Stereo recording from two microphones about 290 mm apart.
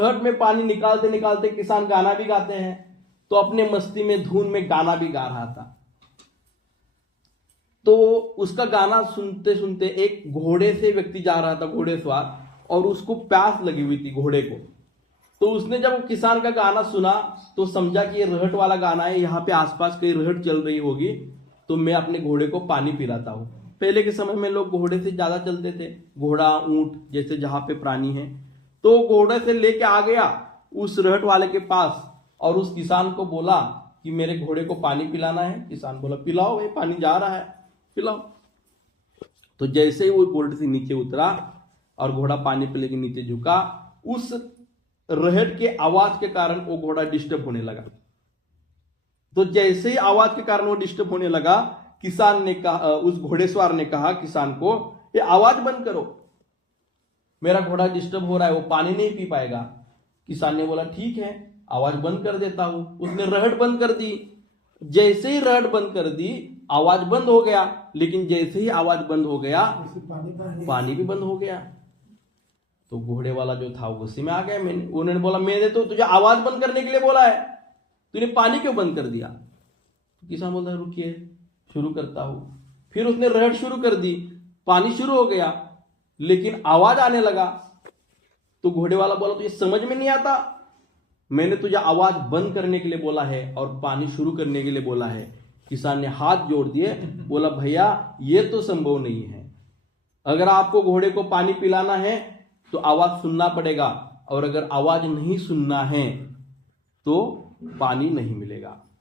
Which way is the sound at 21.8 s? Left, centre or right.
Centre.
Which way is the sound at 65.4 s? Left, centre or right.
Centre.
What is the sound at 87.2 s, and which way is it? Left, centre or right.
A man's voice, centre.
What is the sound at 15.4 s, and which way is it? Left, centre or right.
A man's voice, centre.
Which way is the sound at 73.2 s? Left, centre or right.
Centre.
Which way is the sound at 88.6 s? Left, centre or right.
Centre.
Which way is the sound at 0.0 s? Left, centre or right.
Centre.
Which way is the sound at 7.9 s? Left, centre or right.
Centre.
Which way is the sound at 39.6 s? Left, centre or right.
Centre.